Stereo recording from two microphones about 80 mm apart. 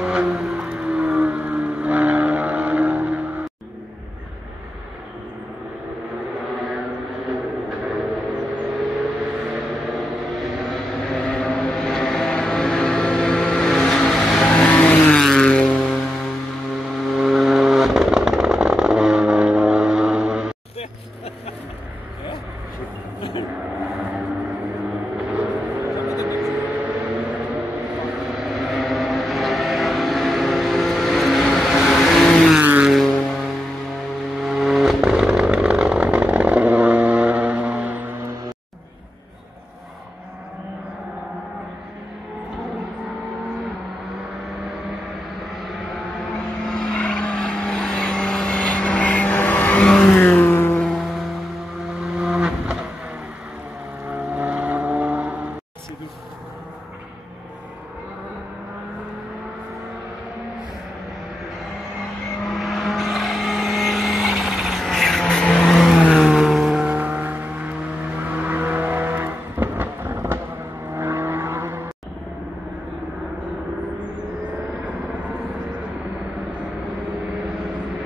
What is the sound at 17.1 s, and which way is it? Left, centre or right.
Vehicle, centre.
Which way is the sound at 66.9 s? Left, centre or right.
Right.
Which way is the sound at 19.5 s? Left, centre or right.
Centre.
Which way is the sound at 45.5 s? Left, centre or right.
Centre.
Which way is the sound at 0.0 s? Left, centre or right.
Centre.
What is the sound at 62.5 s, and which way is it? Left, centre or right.
Vehicle, centre.